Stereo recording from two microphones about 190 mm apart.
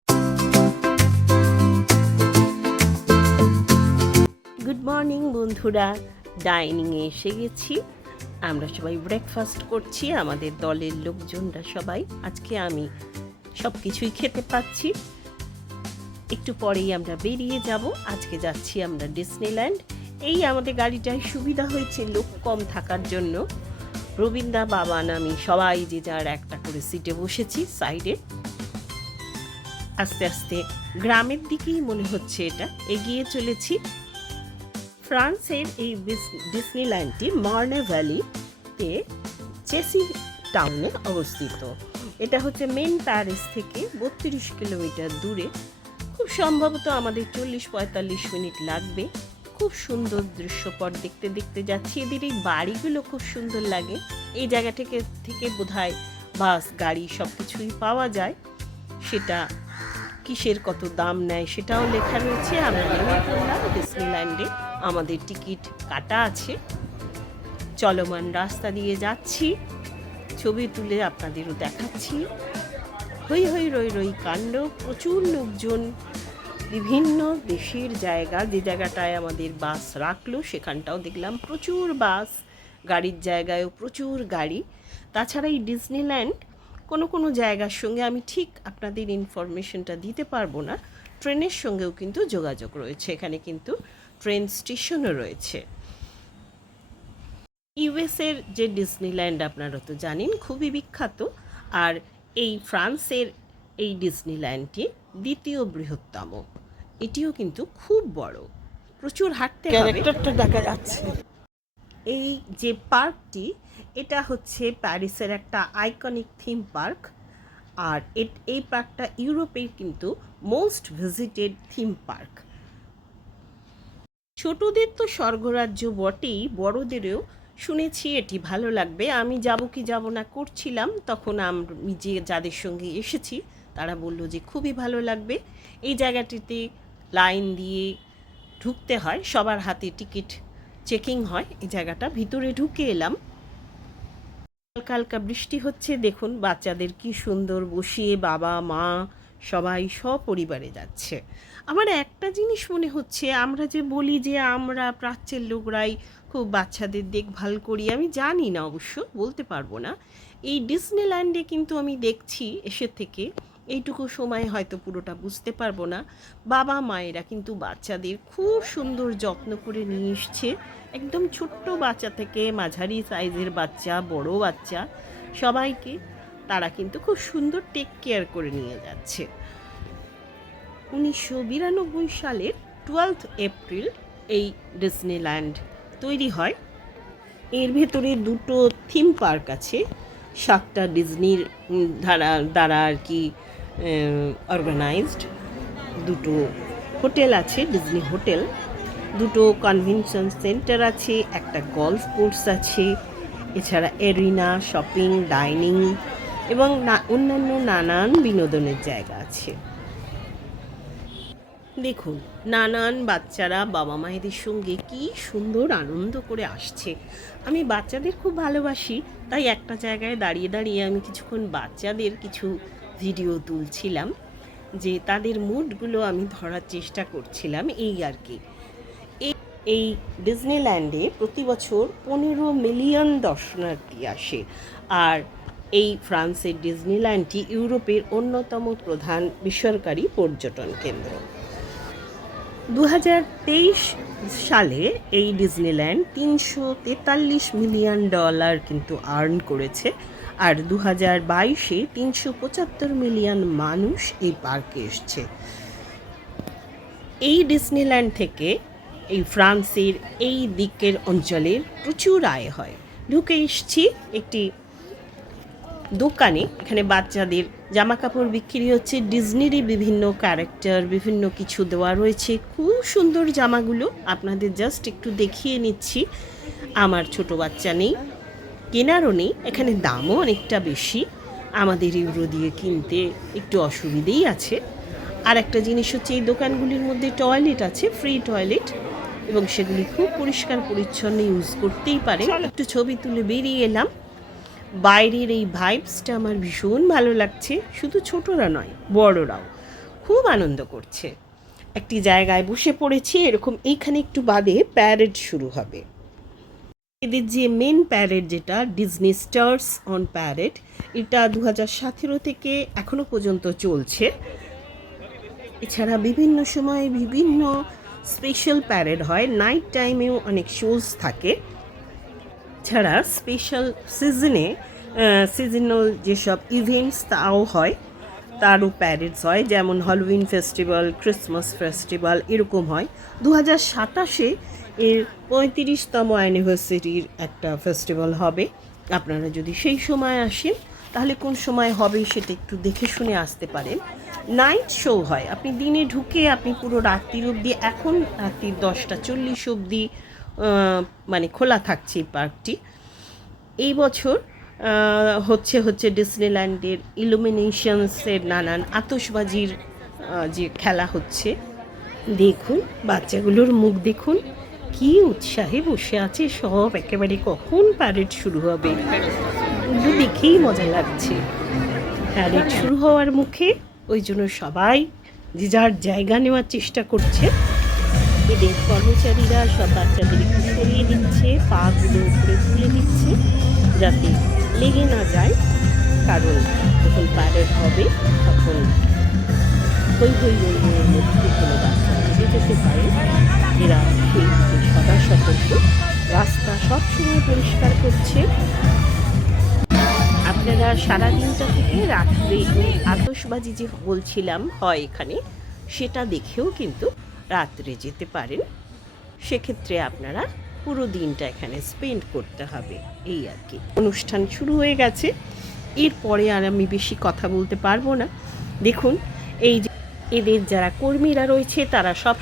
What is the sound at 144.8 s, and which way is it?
Speech, 5° left (ahead or behind).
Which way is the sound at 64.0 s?
Centre (ahead or behind).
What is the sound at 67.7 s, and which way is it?
Speech, centre (ahead or behind).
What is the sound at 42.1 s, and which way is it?
Speech, 15° right (ahead or behind).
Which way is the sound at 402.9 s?
5° right (ahead or behind).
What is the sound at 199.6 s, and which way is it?
A woman's voice, 10° right (ahead or behind).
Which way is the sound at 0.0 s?
Centre (ahead or behind).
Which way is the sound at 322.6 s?
10° right (ahead or behind).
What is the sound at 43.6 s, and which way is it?
Speech, 10° right (ahead or behind).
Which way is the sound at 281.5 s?
Centre (ahead or behind).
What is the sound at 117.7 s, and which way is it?
A woman's voice, 10° right (ahead or behind).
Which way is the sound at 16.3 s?
5° right (ahead or behind).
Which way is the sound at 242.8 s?
10° right (ahead or behind).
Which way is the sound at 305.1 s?
55° right (ahead or behind).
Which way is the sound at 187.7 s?
10° right (ahead or behind).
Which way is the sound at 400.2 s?
Centre (ahead or behind).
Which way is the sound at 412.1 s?
15° left (ahead or behind).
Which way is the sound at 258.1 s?
5° right (ahead or behind).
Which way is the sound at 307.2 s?
15° right (ahead or behind).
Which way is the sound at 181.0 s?
10° right (ahead or behind).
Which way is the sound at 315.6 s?
10° right (ahead or behind).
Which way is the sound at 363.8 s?
10° right (ahead or behind).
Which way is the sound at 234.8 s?
Centre (ahead or behind).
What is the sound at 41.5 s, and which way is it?
Speech, centre (ahead or behind).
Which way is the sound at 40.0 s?
Centre (ahead or behind).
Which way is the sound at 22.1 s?
Centre (ahead or behind).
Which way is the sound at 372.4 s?
Centre (ahead or behind).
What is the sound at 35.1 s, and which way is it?
Speech, 5° right (ahead or behind).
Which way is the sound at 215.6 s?
15° right (ahead or behind).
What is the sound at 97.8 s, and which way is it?
A woman's voice, 5° right (ahead or behind).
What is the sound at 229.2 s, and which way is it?
A woman's voice, 5° right (ahead or behind).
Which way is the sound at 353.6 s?
5° right (ahead or behind).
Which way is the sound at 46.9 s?
Centre (ahead or behind).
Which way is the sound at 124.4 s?
Centre (ahead or behind).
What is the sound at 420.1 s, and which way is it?
Speech, 10° right (ahead or behind).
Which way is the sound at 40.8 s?
20° right (ahead or behind).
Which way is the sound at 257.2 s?
Centre (ahead or behind).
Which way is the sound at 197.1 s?
10° right (ahead or behind).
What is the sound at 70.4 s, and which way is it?
A woman's voice, centre (ahead or behind).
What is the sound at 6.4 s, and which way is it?
Speech, 5° right (ahead or behind).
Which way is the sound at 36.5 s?
15° right (ahead or behind).